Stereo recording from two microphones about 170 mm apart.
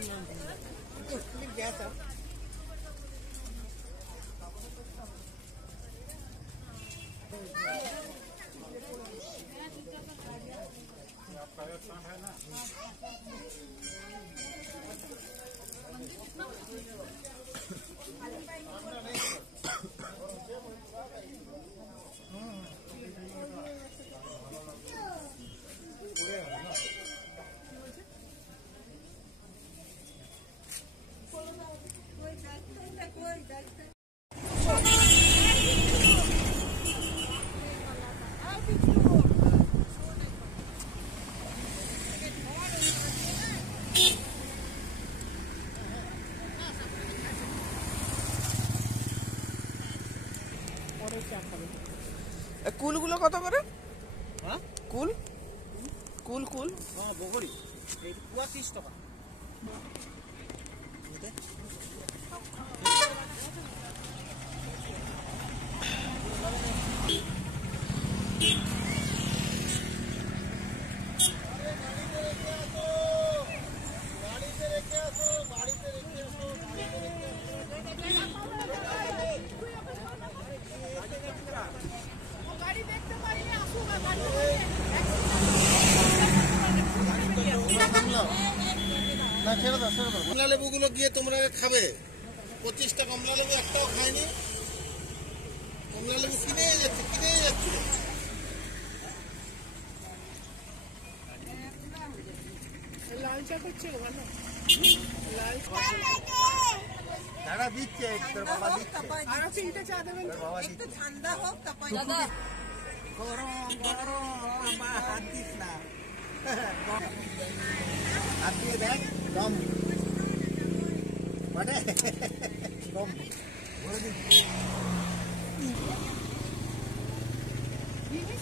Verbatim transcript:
है ना কুলগুলো কত করে? হ্যাঁ কুল কুল কুল হ্যাঁ বগড়ি এই পুয়া ত্রিশ টাকা। কমলা লেবুগুলো গিয়ে তোমরা খাবে, পঁচিশটা কমলা লেবু একটাও খায়নি। কমলা লেবু কিনে যাচ্ছে কিনে যাচ্ছে লাল চা করছে ভালো লাল দিচ্ছে বাবা দিচ্ছে চা দেবেন একটু ঠান্ডা হোক তারপরে দাদা গরম গরম মা হাত দিস না হাত দিয়ে দেখ কম মানে কম ভরে দিন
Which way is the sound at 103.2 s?
60° right (ahead or behind).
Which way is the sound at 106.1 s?
10° left (ahead or behind).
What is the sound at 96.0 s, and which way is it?
Speech, 60° right (ahead or behind).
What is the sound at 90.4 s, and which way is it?
Speech, 70° right (ahead or behind).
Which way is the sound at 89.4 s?
5° left (ahead or behind).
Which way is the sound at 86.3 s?
90° right.